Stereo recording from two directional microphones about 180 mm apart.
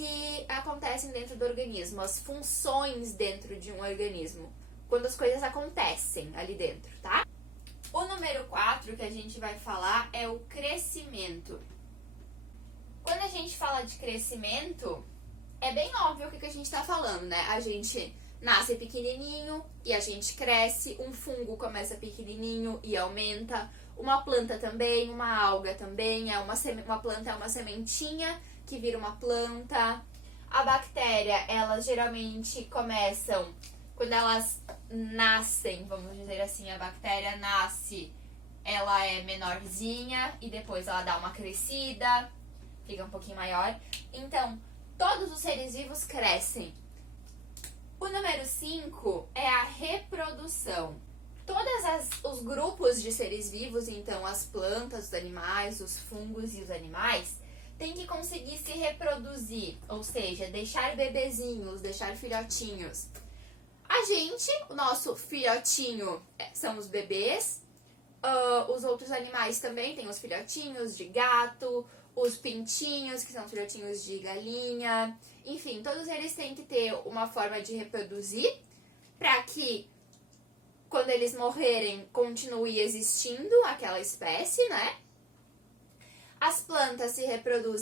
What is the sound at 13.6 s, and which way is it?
A woman's voice, 10° left (ahead or behind).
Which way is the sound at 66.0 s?
15° left (ahead or behind).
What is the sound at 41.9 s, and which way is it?
A woman's voice, 5° left (ahead or behind).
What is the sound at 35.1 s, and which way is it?
A woman's voice, 10° left (ahead or behind).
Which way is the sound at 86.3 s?
15° left (ahead or behind).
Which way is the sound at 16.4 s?
20° left (ahead or behind).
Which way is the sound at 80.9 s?
15° left (ahead or behind).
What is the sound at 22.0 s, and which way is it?
A woman's voice, 15° left (ahead or behind).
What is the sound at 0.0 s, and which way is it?
A woman's voice, 15° left (ahead or behind).